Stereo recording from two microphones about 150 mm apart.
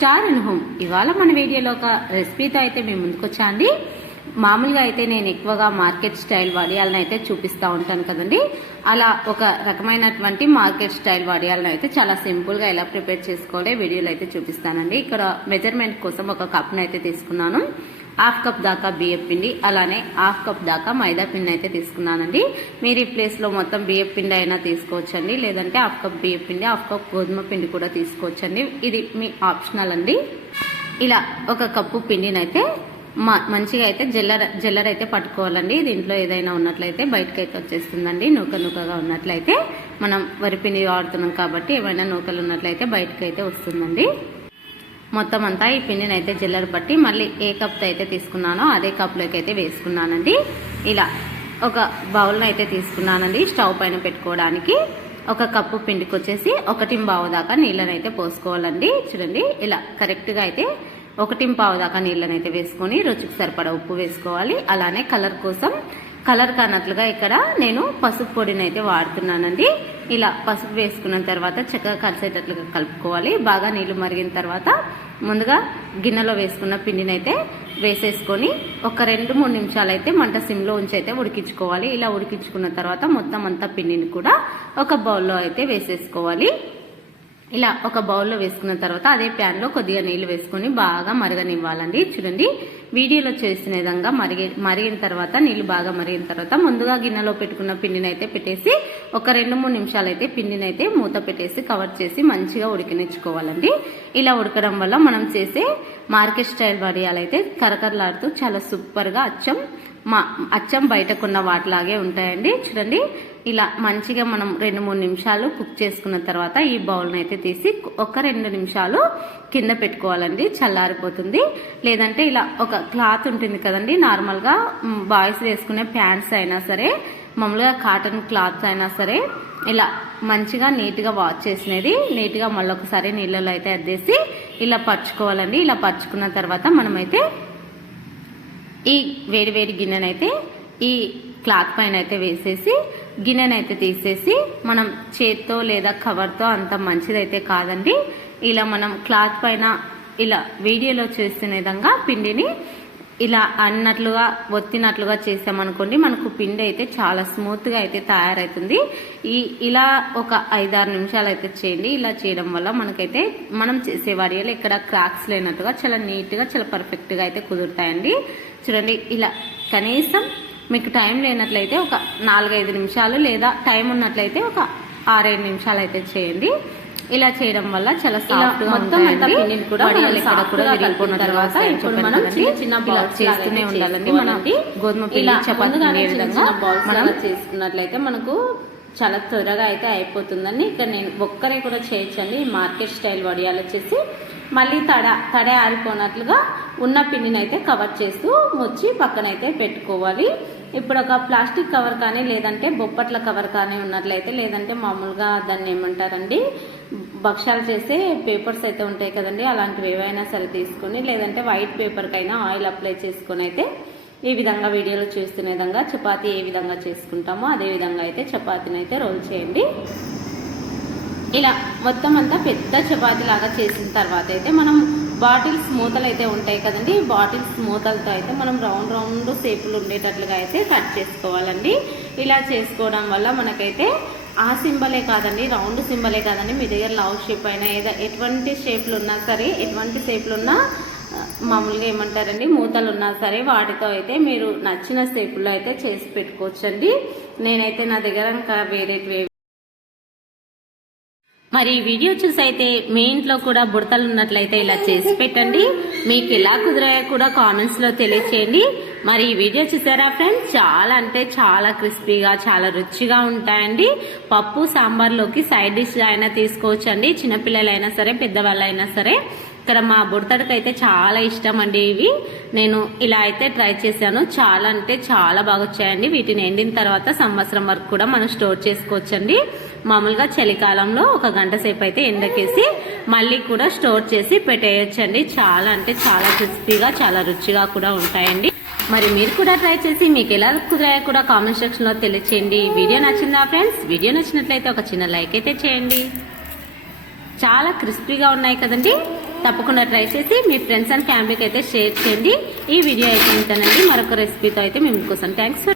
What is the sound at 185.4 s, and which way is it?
A woman's voice, 25° right (ahead or behind).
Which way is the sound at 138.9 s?
20° right (ahead or behind).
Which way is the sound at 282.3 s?
35° right (ahead or behind).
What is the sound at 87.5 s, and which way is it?
A woman's voice, 15° right (ahead or behind).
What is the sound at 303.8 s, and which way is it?
A woman's voice, 35° right (ahead or behind).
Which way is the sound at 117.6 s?
15° right (ahead or behind).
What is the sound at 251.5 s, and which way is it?
A woman's voice, 35° right (ahead or behind).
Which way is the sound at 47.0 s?
15° right (ahead or behind).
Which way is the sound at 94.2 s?
20° right (ahead or behind).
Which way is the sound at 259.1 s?
35° right (ahead or behind).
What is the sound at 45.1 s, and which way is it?
A woman's voice, 10° right (ahead or behind).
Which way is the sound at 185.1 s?
35° right (ahead or behind).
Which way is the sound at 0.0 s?
20° right (ahead or behind).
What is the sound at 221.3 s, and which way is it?
A woman's voice, 40° right (ahead or behind).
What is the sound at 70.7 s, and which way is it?
A woman's voice, 15° right (ahead or behind).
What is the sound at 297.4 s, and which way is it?
A woman's voice, 30° right (ahead or behind).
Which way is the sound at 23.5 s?
20° right (ahead or behind).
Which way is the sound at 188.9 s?
30° right (ahead or behind).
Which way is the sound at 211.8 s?
35° right (ahead or behind).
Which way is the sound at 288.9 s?
25° right (ahead or behind).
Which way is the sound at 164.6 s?
20° right (ahead or behind).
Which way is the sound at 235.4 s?
40° right (ahead or behind).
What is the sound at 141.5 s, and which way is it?
A woman's voice, 20° right (ahead or behind).